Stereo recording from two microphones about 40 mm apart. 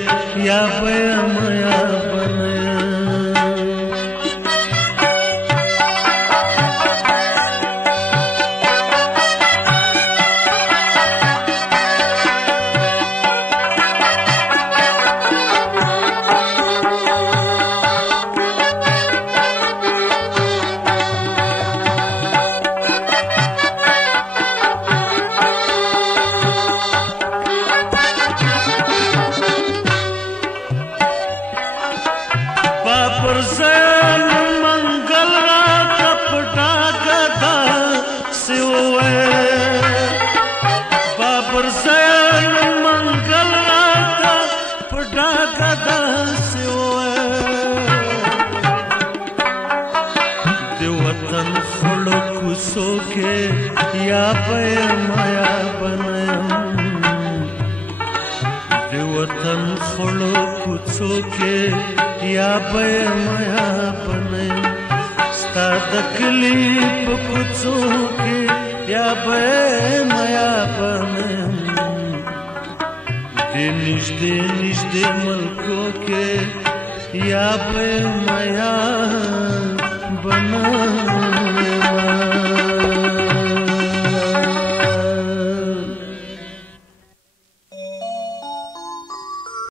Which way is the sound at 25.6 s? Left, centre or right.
Left.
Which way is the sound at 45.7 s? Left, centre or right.
Left.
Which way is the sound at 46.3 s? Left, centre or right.
Left.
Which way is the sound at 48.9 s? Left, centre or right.
Left.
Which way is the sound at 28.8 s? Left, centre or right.
Centre.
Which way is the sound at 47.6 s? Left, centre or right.
Left.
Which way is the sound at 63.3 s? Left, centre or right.
Left.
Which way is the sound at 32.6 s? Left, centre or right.
Centre.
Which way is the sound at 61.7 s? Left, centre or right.
Left.